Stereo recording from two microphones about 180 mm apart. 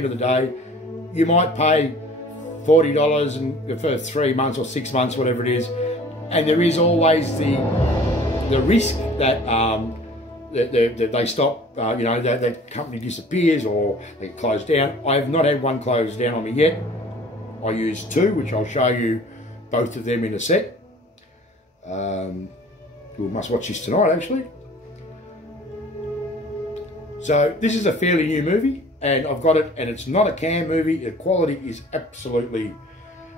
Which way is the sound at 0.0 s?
40° left (ahead or behind).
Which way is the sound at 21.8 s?
40° left (ahead or behind).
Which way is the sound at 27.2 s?
40° left (ahead or behind).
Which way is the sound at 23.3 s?
40° left (ahead or behind).